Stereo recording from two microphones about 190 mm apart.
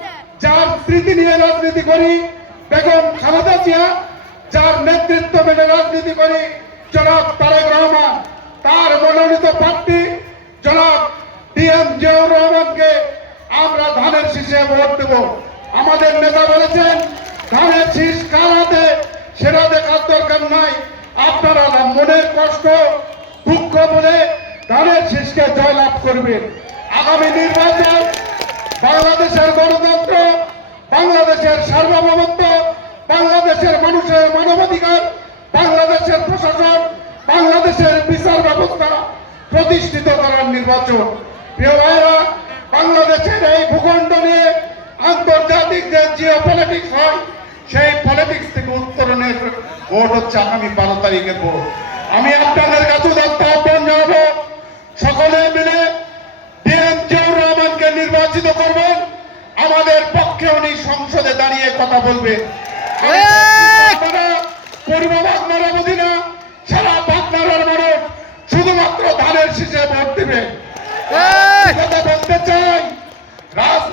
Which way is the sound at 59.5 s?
85° right.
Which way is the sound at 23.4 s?
65° right (ahead or behind).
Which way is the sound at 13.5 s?
65° right (ahead or behind).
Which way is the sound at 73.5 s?
80° right.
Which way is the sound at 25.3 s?
65° right (ahead or behind).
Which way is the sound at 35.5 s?
65° right (ahead or behind).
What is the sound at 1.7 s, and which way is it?
A man's voice, 65° right (ahead or behind).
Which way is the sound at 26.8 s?
65° right (ahead or behind).